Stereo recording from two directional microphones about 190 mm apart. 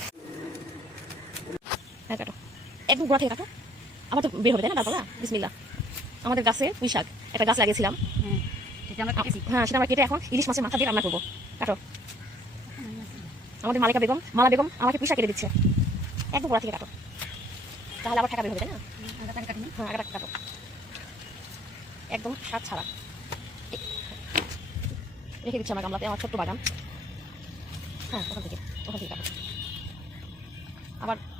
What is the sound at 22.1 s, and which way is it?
Speech, centre (ahead or behind).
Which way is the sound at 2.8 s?
20° right (ahead or behind).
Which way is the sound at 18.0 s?
Centre (ahead or behind).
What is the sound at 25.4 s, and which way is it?
Speech, centre (ahead or behind).